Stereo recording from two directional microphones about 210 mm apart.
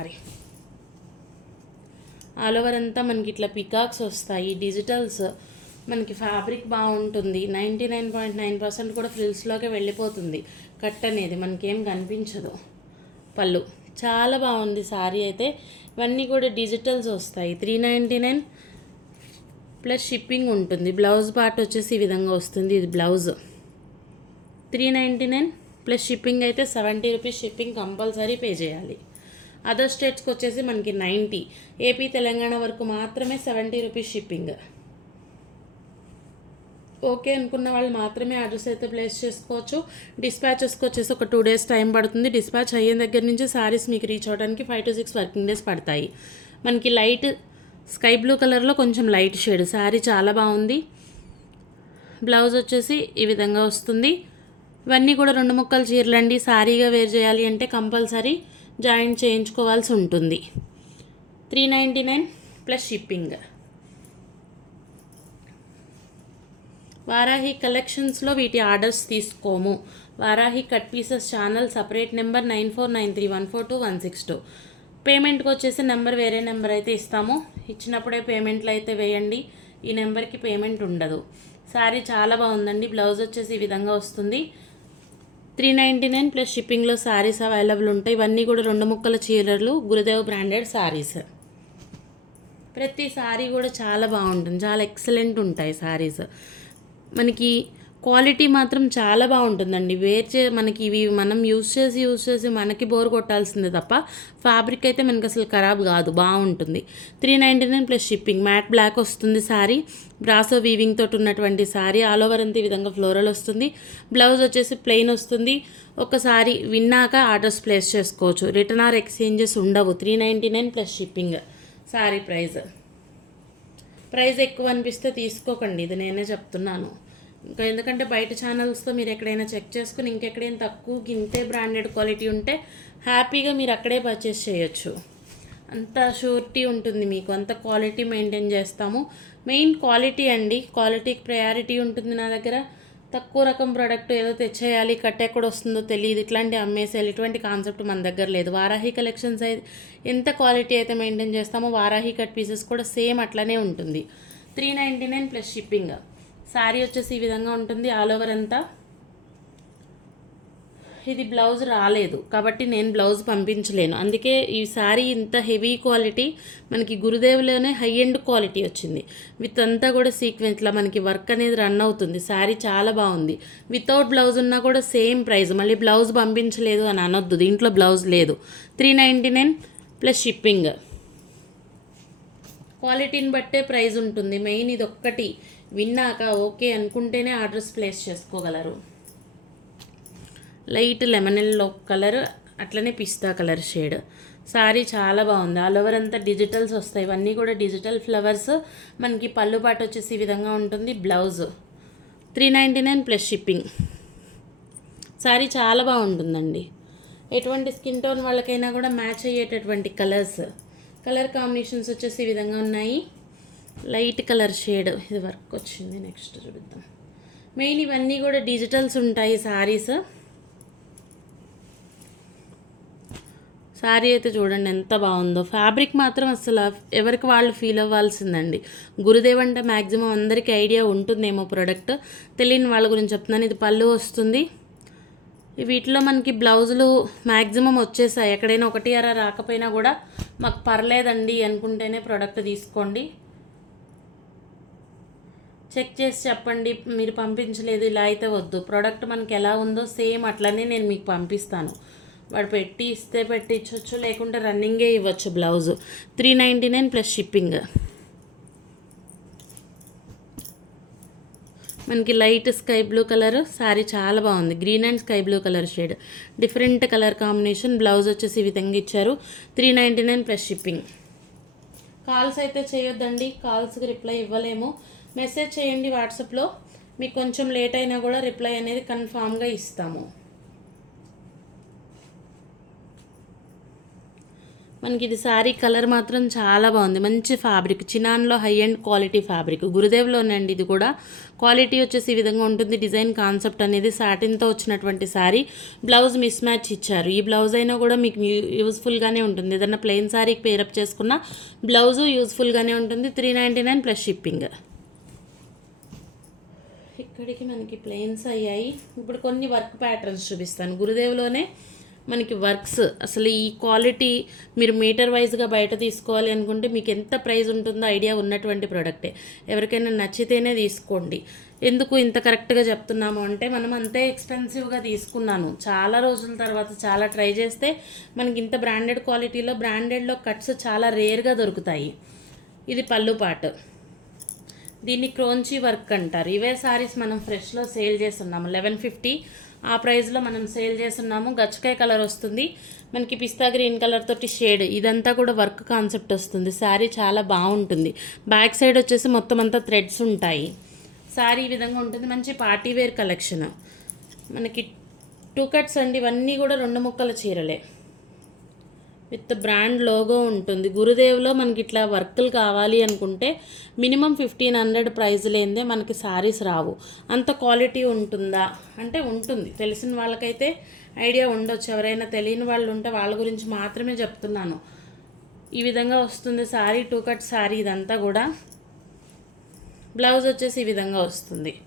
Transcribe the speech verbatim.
All over అంతా మనకి ఇట్లా పికాక్స్ వస్తాయి, డిజిటల్స్, మనకి ఫ్యాబ్రిక్ బాగుంటుంది. Ninety nine point nine percent కూడా ఫ్రిల్స్లోకి వెళ్ళిపోతుంది. కట్ అనేది మనకేం కనిపించదు. పళ్ళు చాలా బాగుంది శారీ అయితే. ఇవన్నీ కూడా డిజిటల్స్ వస్తాయి. Three ninety nine plus shipping ఉంటుంది. బ్లౌజ్ పార్ట్ వచ్చేసి ఈ విధంగా వస్తుంది. ఇది blouse. Three ninety nine plus shipping అయితే seventy rupees shipping compulsory pay చేయాలి. అదర్ స్టేట్స్కి వచ్చేసి మనకి నైంటీ, ఏపీ తెలంగాణ వరకు మాత్రమే సెవెంటీ రూపీస్ షిప్పింగ్. ఓకే అనుకున్న వాళ్ళు మాత్రమే అడ్రస్ అయితే ప్లేస్ చేసుకోవచ్చు. డిస్పాచెస్కి వచ్చేసి ఒక టూ డేస్ టైం పడుతుంది. డిస్పాచ్ అయ్యే దగ్గర నుంచి శారీస్ మీకు రీచ్ అవడానికి five to six working days పడతాయి. మనకి లైట్ స్కై బ్లూ కలర్లో కొంచెం లైట్ షేడ్ శారీ చాలా బాగుంది. బ్లౌజ్ వచ్చేసి ఈ విధంగా వస్తుంది. ఇవన్నీ కూడా రెండు ముక్కలు చీరలండి. శారీగా వేర్ చేయాలి అంటే కంపల్సరీ జాయింట్ చేయించుకోవాల్సి ఉంటుంది. Three ninety nine plus shipping. Varahi కలెక్షన్స్లో వీటి ఆర్డర్స్ తీసుకోము. Varahi cut pieces channel separate number nine four nine three one four two one six two. పేమెంట్కి వచ్చేసి నెంబర్ వేరే నెంబర్ అయితే ఇస్తాము. ఇచ్చినప్పుడే పేమెంట్లు అయితే వేయండి. ఈ నెంబర్కి పేమెంట్ ఉండదు. శారీ చాలా బాగుందండి. బ్లౌజ్ వచ్చేసి ఈ విధంగా వస్తుంది. త్రీ నైంటీ నైన్ ప్లస్ షిప్పింగ్లో శారీస్ అవైలబుల్ ఉంటాయి. ఇవన్నీ కూడా రెండు ముక్కల చీరలు, గురుదేవ్ బ్రాండెడ్ శారీస్. ప్రతి శారీ కూడా చాలా బాగుంటుంది. చాలా ఎక్సలెంట్ ఉంటాయి శారీస్. మనకి క్వాలిటీ మాత్రం చాలా బాగుంటుందండి. వేర్ చే మనకి ఇవి మనం యూస్ చేసి యూస్ చేసి మనకి బోర్ కొట్టాల్సిందే తప్ప ఫ్యాబ్రిక్ అయితే మనకి అసలు ఖరాబ్ కాదు, బాగుంటుంది. Three ninety nine plus shipping. Matte black వస్తుంది శారీ. బ్రాసో వీవింగ్ తోటి ఉన్నటువంటి శారీ. ఆల్ ఓవర్ అంతా ఈ విధంగా ఫ్లోరల్ వస్తుంది. బ్లౌజ్ వచ్చేసి ప్లెయిన్ వస్తుంది. ఒకసారి విన్నాక ఆర్డర్స్ ప్లేస్ చేసుకోవచ్చు. రిటర్న్ ఆర్ ఎక్స్చేంజెస్ ఉండవు. Three ninety nine plus shipping sari price. Price ఎక్కువ అనిపిస్తే తీసుకోకండి, ఇది నేనే చెప్తున్నాను. ఇంకా ఎందుకంటే బయట ఛానల్స్తో మీరు ఎక్కడైనా చెక్ చేసుకుని ఇంకెక్కడైనా తక్కువ ఇంతే బ్రాండెడ్ క్వాలిటీ ఉంటే హ్యాపీగా మీరు అక్కడే పర్చేస్ చేయొచ్చు. అంత షూరిటీ ఉంటుంది మీకు, అంత క్వాలిటీ మెయింటైన్ చేస్తాము. మెయిన్ క్వాలిటీ అండి. క్వాలిటీకి ప్రయారిటీ ఉంటుంది నా దగ్గర. తక్కువ రకం ప్రోడక్ట్ ఏదో తెచ్చేయాలి, కట్ ఎక్కడ వస్తుందో తెలియదు, ఇట్లాంటి అమ్మేసేయాలి, ఇటువంటి కాన్సెప్ట్ మన దగ్గర లేదు. వారాహి కలెక్షన్స్ అయితే ఎంత క్వాలిటీ అయితే మెయింటైన్ చేస్తామో వారాహి కట్ పీసెస్ కూడా సేమ్ అట్లనే ఉంటుంది. Three ninety nine plus shipping. Sari వచ్చేసి ఈ విధంగా ఉంటుంది. ఆల్ ఓవర్ అంతా. ఇది బ్లౌజ్ రాలేదు కాబట్టి నేను బ్లౌజ్ పంపించలేను. అందుకే ఈ శారీ ఇంత హెవీ క్వాలిటీ మనకి గురుదేవులోనే హై ఎండ్ క్వాలిటీ వచ్చింది. విత్ అంతా కూడా సీక్వెన్స్లో మనకి వర్క్ అనేది రన్ అవుతుంది. శారీ చాలా బాగుంది. వితౌట్ బ్లౌజ్ ఉన్నా కూడా సేమ్ ప్రైస్. మళ్ళీ బ్లౌజ్ పంపించలేదు అని అనొద్దు, దీంట్లో బ్లౌజ్ లేదు. Three ninety nine plus shipping. క్వాలిటీని బట్టే ప్రైస్ ఉంటుంది. మెయిన్ ఇది ఒక్కటి విన్నాక ఓకే అనుకుంటేనే ఆర్డర్స్ ప్లేస్ చేసుకోగలరు. లైట్ లెమన్ ఎల్లో కలర్, అట్లనే పిస్తా కలర్ షేడ్. శారీ చాలా బాగుంది. ఆల్ ఓవర్ అంతా డిజిటల్స్ వస్తాయి. ఇవన్నీ కూడా డిజిటల్ ఫ్లవర్స్. మనకి పళ్ళు పాటు వచ్చేసి ఈ విధంగా ఉంటుంది. Blouse three ninety nine plus shipping. Sari చాలా బాగుంటుందండి. ఎటువంటి స్కిన్ టోన్ వాళ్ళకైనా కూడా మ్యాచ్ అయ్యేటటువంటి కలర్స్, కలర్ కాంబినేషన్స్ వచ్చేసి ఈ విధంగా ఉన్నాయి. లైట్ కలర్ షేడ్ ఇది వర్క్ వచ్చింది. నెక్స్ట్ చూద్దాం. మెయిన్ ఇవన్నీ కూడా డిజిటల్స్ ఉంటాయి శారీస్. శారీ అయితే చూడండి ఎంత బాగుందో. ఫ్యాబ్రిక్ మాత్రం అసలు ఎవరికి వాళ్ళు ఫీల్ అవ్వాల్సిందండి. గురుదేవ్ అంటే మ్యాక్సిమం అందరికీ ఐడియా ఉంటుందేమో ప్రోడక్ట్, తెలియని వాళ్ళ గురించి చెప్తున్నాను. ఇది పళ్ళు వస్తుంది. వీటిలో మనకి బ్లౌజులు మ్యాక్సిమం వచ్చేసాయి. ఎక్కడైనా ఒకటి అర రాకపోయినా కూడా మాకు పర్లేదండి అనుకుంటేనే ప్రోడక్ట్ తీసుకోండి. చెక్ చేసి చెప్పండి మీరు పంపించలేదు ఇలా అయితే వద్దు. ప్రోడక్ట్ మనకి ఎలా ఉందో సేమ్ అట్లనే నేను మీకు పంపిస్తాను. వాడు పెట్టి ఇస్తే పెట్టి ఇచ్చవచ్చు, లేకుంటే రన్నింగే ఇవ్వచ్చు blouse. Three ninety nine plus shipping. మనకి light sky blue colour sari చాలా బాగుంది. Green and sky blue colour shade, different colour combination. Blouse వచ్చేసి ఈ విధంగా ఇచ్చారు. Three ninety nine plus shipping. Calls అయితే చేయొద్దండి, కాల్స్కి రిప్లై ఇవ్వలేము. మెసేజ్ చేయండి వాట్సాప్లో. మీకు కొంచెం లేట్ అయినా కూడా రిప్లై అనేది కన్ఫామ్గా ఇస్తాము. మనకి ఇది శారీ కలర్ మాత్రం చాలా బాగుంది. మంచి fabric, చినాన్లో high and quality fabric. గురుదేవ్లోనండి ఇది కూడా. క్వాలిటీ వచ్చేసి ఈ విధంగా ఉంటుంది. డిజైన్ కాన్సెప్ట్ అనేది సాటిన్తో వచ్చినటువంటి శారీ. బ్లౌజ్ మిస్ మ్యాచ్ ఇచ్చారు. ఈ బ్లౌజ్ అయినా కూడా మీకు యూజ్ఫుల్గానే ఉంటుంది. ఏదన్నా ప్లెయిన్ శారీకి పేరప్ చేసుకున్న బ్లౌజు యూజ్ఫుల్గానే ఉంటుంది. Three ninety nine plus shipping. ఇక్కడికి మనకి ప్లెయిన్స్ అయ్యాయి. ఇప్పుడు కొన్ని వర్క్ ప్యాటర్న్స్ చూపిస్తాను. గురుదేవ్లోనే మనకి వర్క్స్ అసలు ఈ క్వాలిటీ మీరు మీటర్ వైజ్గా బయట తీసుకోవాలి అనుకుంటే మీకు ఎంత ప్రైస్ ఉంటుందో ఐడియా ఉన్నటువంటి ప్రోడక్టే. ఎవరికైనా నచ్చితేనే తీసుకోండి. ఎందుకు ఇంత కరెక్ట్గా చెప్తున్నాము అంటే మనం అంతే ఎక్స్పెన్సివ్గా తీసుకున్నాను. చాలా రోజుల తర్వాత చాలా ట్రై చేస్తే మనకి ఇంత బ్రాండెడ్ క్వాలిటీలో బ్రాండెడ్లో కట్స్ చాలా రేర్గా దొరుకుతాయి. ఇది పళ్ళు పాటు. దీన్ని క్రోంచీ వర్క్ అంటారు. ఇవే సారీస్ మనం ఫ్రెష్లో సేల్ చేస్తున్నాము. లెవెన్ ఫిఫ్టీ ఆ ప్రైస్లో మనం సేల్ చేస్తున్నాము. గచ్చకాయ కలర్ వస్తుంది మనకి, పిస్తా గ్రీన్ కలర్ తోటి షేడ్. ఇదంతా కూడా వర్క్ కాన్సెప్ట్ వస్తుంది. శారీ చాలా బాగుంటుంది. బ్యాక్ సైడ్ వచ్చేసి మొత్తం అంతా థ్రెడ్స్ ఉంటాయి. శారీ ఈ విధంగా ఉంటుంది. మంచి పార్టీ వేర్ కలెక్షన్. మనకి టూ కట్స్ అండి. ఇవన్నీ కూడా రెండు ముక్కల చీరలే విత్ బ్రాండ్ లోగో ఉంటుంది. గురుదేవ్లో మనకి ఇట్లా వర్కులు కావాలి అనుకుంటే మినిమం ఫిఫ్టీన్ హండ్రెడ్ ప్రైజ్ లేనిదే మనకి శారీస్ రావు. అంత క్వాలిటీ ఉంటుందా అంటే ఉంటుంది. తెలిసిన వాళ్ళకైతే ఐడియా ఉండొచ్చు. ఎవరైనా తెలియని వాళ్ళు ఉంటే వాళ్ళ గురించి మాత్రమే చెప్తున్నాను. ఈ విధంగా వస్తుంది శారీ. టూ కట్ శారీ ఇదంతా కూడా. బ్లౌజ్ వచ్చేసి ఈ విధంగా వస్తుంది.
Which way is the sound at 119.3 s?
40° left (ahead or behind).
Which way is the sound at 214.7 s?
40° left (ahead or behind).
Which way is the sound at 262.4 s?
45° left (ahead or behind).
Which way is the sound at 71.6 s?
60° left (ahead or behind).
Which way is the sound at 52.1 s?
50° left (ahead or behind).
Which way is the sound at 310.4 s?
40° left (ahead or behind).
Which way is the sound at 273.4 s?
40° left (ahead or behind).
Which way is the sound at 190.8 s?
45° left (ahead or behind).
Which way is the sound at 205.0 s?
35° left (ahead or behind).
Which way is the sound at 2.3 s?
40° left (ahead or behind).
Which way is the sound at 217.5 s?
50° left (ahead or behind).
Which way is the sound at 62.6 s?
45° left (ahead or behind).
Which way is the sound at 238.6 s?
45° left (ahead or behind).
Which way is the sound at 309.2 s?
45° left (ahead or behind).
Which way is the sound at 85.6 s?
40° left (ahead or behind).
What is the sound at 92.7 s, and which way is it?
A woman's voice, 50° left (ahead or behind).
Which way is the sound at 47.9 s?
45° left (ahead or behind).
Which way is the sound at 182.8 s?
45° left (ahead or behind).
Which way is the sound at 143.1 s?
50° left (ahead or behind).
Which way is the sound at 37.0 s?
40° left (ahead or behind).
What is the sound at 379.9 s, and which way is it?
Speech, 40° left (ahead or behind).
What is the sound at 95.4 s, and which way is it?
A woman's voice, 45° left (ahead or behind).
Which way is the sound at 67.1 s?
40° left (ahead or behind).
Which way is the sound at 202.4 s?
40° left (ahead or behind).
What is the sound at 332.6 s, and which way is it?
A woman's voice, 40° left (ahead or behind).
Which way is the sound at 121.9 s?
45° left (ahead or behind).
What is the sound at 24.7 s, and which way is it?
A woman's voice, 50° left (ahead or behind).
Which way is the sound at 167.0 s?
40° left (ahead or behind).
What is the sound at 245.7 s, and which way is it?
A woman's voice, 60° left (ahead or behind).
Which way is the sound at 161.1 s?
60° left (ahead or behind).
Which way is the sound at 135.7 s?
50° left (ahead or behind).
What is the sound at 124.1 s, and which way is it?
Speech, 40° left (ahead or behind).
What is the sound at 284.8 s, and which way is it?
Speech, 30° left (ahead or behind).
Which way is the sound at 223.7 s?
45° left (ahead or behind).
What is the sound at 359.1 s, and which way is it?
A woman's voice, 35° left (ahead or behind).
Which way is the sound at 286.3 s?
45° left (ahead or behind).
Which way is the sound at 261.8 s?
40° left (ahead or behind).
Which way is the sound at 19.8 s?
45° left (ahead or behind).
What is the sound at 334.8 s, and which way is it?
A woman's voice, 50° left (ahead or behind).